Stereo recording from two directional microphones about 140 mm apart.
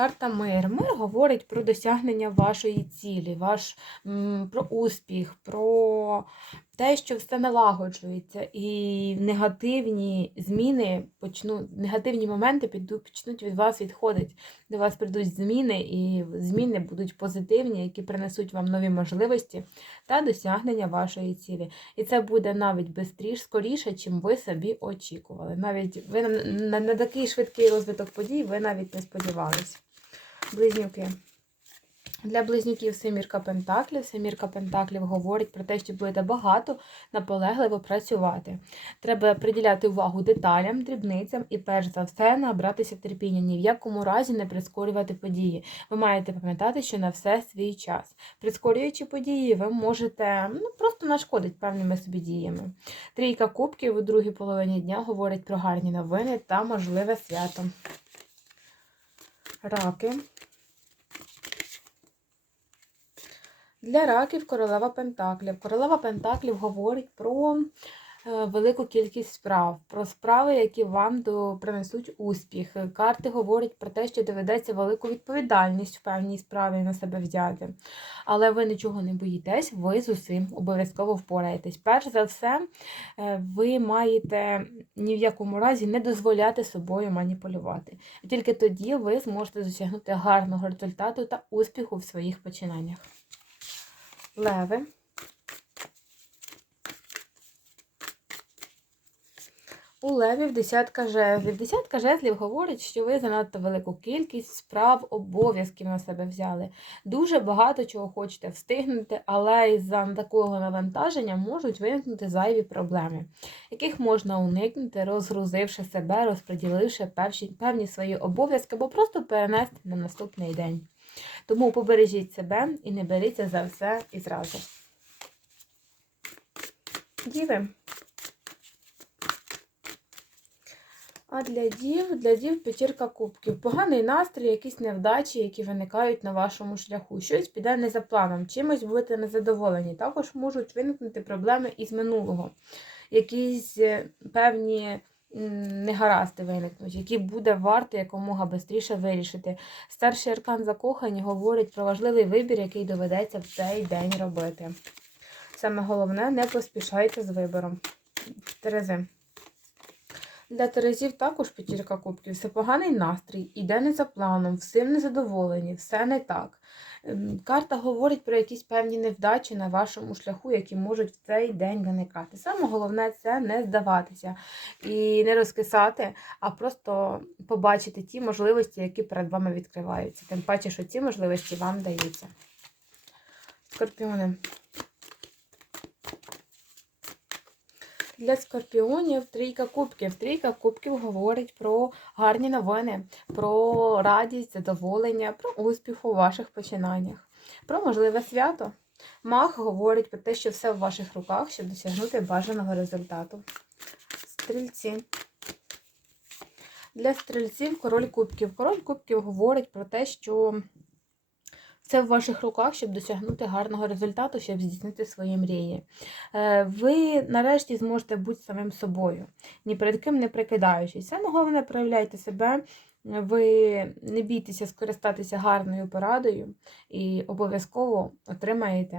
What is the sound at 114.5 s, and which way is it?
Speech, 40° right (ahead or behind).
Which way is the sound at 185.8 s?
25° right (ahead or behind).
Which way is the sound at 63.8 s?
30° right (ahead or behind).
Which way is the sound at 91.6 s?
40° right (ahead or behind).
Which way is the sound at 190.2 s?
65° right (ahead or behind).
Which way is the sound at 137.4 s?
30° right (ahead or behind).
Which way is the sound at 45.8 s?
50° right (ahead or behind).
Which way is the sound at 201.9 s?
10° right (ahead or behind).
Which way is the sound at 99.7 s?
20° right (ahead or behind).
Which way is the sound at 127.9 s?
Centre (ahead or behind).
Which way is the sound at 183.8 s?
20° right (ahead or behind).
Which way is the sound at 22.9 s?
40° right (ahead or behind).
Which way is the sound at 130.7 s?
20° right (ahead or behind).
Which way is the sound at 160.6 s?
30° right (ahead or behind).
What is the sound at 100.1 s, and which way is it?
Speech, 25° right (ahead or behind).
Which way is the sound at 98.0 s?
5° right (ahead or behind).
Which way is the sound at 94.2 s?
10° right (ahead or behind).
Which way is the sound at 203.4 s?
Centre (ahead or behind).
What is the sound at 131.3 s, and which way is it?
Speech, 20° right (ahead or behind).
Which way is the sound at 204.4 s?
25° right (ahead or behind).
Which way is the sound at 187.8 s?
25° right (ahead or behind).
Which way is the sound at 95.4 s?
5° right (ahead or behind).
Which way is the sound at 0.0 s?
30° right (ahead or behind).